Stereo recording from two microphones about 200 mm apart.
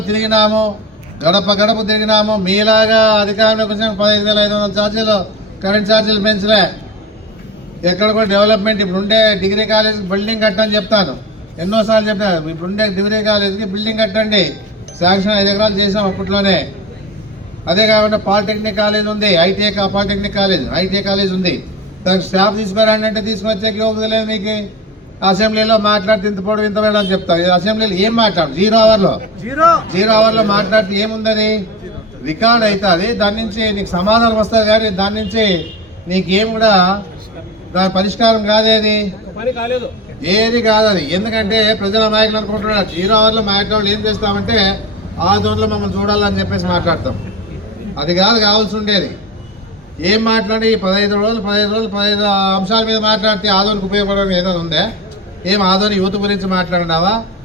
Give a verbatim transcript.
తిరిగినాము, గడప గడప తిరిగినాము. మీలాగా అధికారంలోకి వచ్చిన పదహైదు వేల ఐదు వందల ఛార్జీలు కరెంట్ ఛార్జీలు పెంచలే. ఎక్కడ కూడా డెవలప్మెంట్ ఇప్పుడు ఉండే డిగ్రీ కాలేజ్కి బిల్డింగ్ కట్టని చెప్తాను, ఎన్నోసార్లు చెప్పాను. ఇప్పుడు ఉండే డిగ్రీ కాలేజ్కి బిల్డింగ్ కట్టండి, శాంక్షన్ ఐదు ఎకరాలు చేసాం అప్పట్లోనే. అదే కాకుండా పాలిటెక్నిక్ కాలేజ్ ఉంది, ITI polytechnic college ITI college ఉంది. దానికి స్టాఫ్ తీసుకురండి అంటే తీసుకొచ్చాక యోగ్యత లేదు మీకు. అసెంబ్లీలో మాట్లాడితే ఇంత పొడవు ఇంత వేయడం అని చెప్తారు. అసెంబ్లీలో ఏం మాట్లాడు జీరో అవర్లో జీరో అవర్లో మాట్లాడితే ఏముందని రికార్డ్ అవుతుంది. దాని నుంచి నీకు సమాధానం వస్తుంది కానీ దాని నుంచి నీకేం కూడా దాని పరిష్కారం కాదేది ఏది కాదు అది. ఎందుకంటే ప్రజల నాయకులు అనుకుంటున్నారు జీరో అవర్లో మాట్లాడు ఏం చేస్తామంటే ఆ దోన్లో మమ్మల్ని చూడాలని చెప్పేసి మాట్లాడతాం. అది కాదు కావాల్సి ఉండేది. ఏం మాట్లాడి పదహైదు రోజులు పదహైదు రోజులు పదహైదు అంశాల మీద మాట్లాడితే ఆదోనికి ఉపయోగపడడం ఏదో ఉందే. ఏం ఆదోని యువత గురించి మాట్లాడినావా,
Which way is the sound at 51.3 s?
30° right (ahead or behind).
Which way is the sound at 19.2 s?
35° right (ahead or behind).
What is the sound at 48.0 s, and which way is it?
Speech, 30° right (ahead or behind).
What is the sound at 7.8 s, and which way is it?
A man's voice, 35° right (ahead or behind).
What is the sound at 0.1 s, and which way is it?
A man's voice, 30° right (ahead or behind).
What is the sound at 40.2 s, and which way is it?
Speech, 30° right (ahead or behind).